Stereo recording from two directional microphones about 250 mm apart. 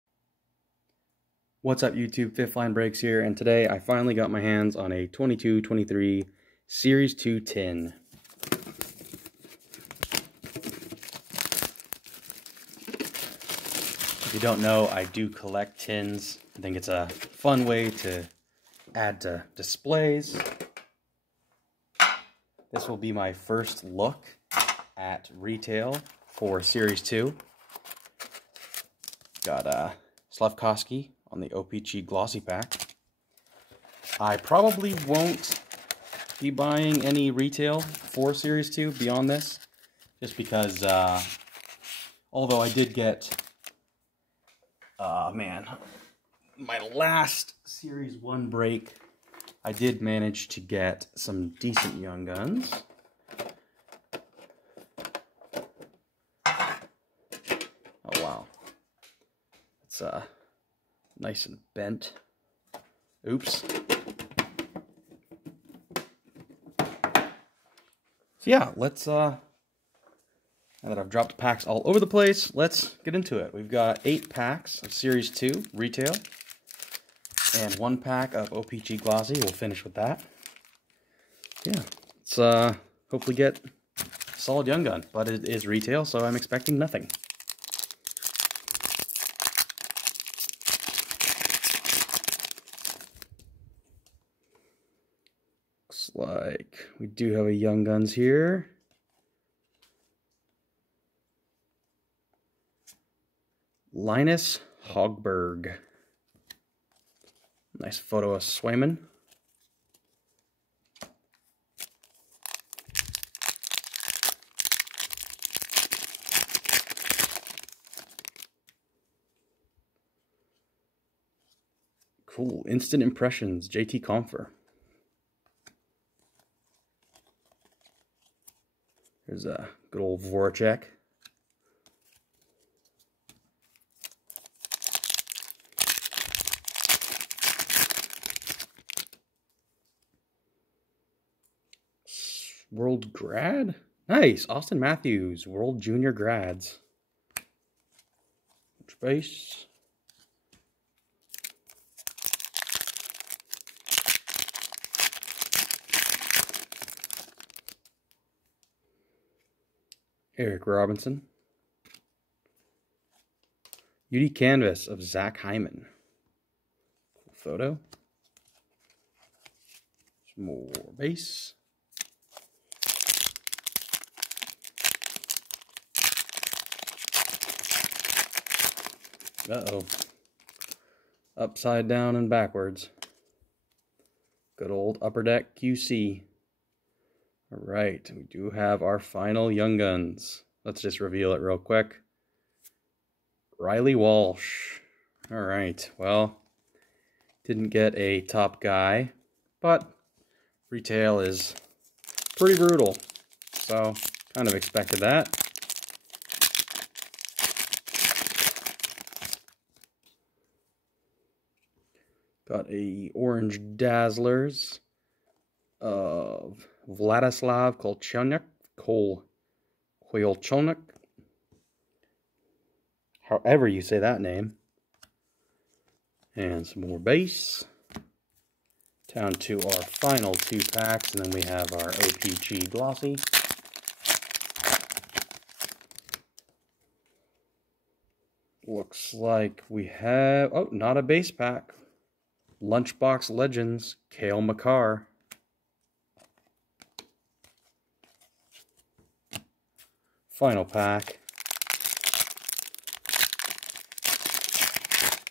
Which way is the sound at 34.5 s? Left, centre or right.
Centre.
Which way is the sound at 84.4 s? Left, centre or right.
Centre.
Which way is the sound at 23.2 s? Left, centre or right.
Centre.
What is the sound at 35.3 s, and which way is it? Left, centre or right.
Crumpling, left.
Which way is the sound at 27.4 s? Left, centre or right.
Left.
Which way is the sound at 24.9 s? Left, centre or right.
Centre.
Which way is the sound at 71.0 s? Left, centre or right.
Centre.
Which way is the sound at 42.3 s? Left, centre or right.
Left.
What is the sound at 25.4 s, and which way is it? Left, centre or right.
Speech, centre.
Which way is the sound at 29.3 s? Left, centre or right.
Centre.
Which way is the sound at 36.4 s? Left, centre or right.
Centre.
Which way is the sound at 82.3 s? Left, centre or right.
Centre.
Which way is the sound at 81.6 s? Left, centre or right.
Centre.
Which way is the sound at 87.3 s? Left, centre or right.
Centre.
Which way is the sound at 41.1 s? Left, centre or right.
Left.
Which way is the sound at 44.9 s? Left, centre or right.
Centre.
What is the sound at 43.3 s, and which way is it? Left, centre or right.
Camera, left.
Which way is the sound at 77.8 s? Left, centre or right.
Centre.